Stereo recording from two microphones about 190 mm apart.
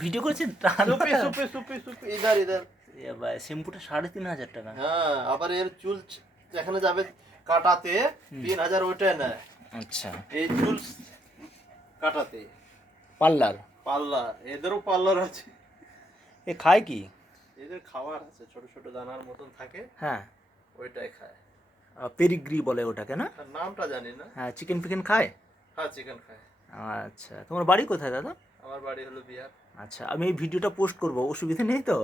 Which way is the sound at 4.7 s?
25° right (ahead or behind).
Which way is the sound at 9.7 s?
5° left (ahead or behind).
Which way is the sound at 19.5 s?
5° left (ahead or behind).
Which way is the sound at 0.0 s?
5° right (ahead or behind).